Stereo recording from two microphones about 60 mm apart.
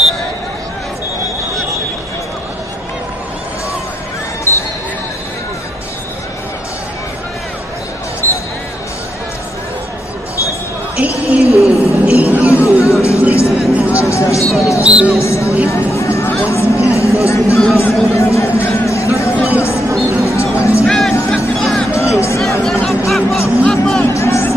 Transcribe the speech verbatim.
eight U, eight U, your placement matches are starting to be assigned. Once again, those with U S Open, third place on number twenty, fifth place on number nineteen.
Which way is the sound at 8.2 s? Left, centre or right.
Left.